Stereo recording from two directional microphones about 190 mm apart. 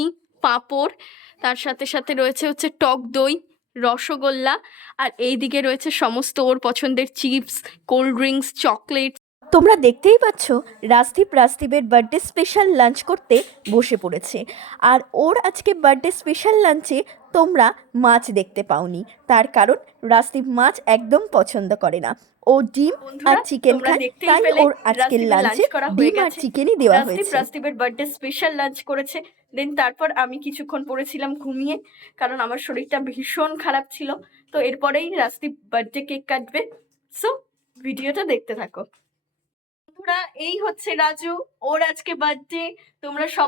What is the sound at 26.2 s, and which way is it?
Speech, 35° right (ahead or behind).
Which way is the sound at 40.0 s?
5° left (ahead or behind).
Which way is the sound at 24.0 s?
5° right (ahead or behind).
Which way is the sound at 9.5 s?
35° right (ahead or behind).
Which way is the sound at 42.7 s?
30° left (ahead or behind).